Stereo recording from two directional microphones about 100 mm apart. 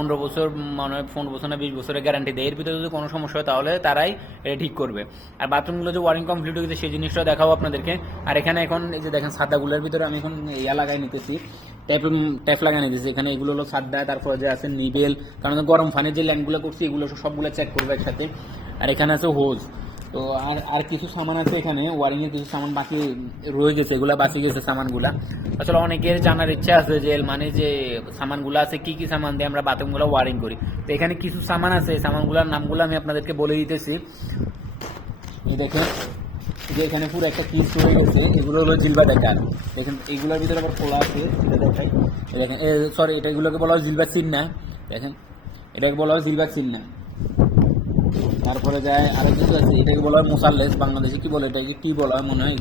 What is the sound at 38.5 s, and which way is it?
A man's voice, 40° right (ahead or behind).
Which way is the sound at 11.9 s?
55° right (ahead or behind).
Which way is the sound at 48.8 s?
45° right (ahead or behind).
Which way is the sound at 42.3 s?
50° right (ahead or behind).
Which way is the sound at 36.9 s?
45° right (ahead or behind).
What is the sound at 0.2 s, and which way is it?
A man's voice, 15° right (ahead or behind).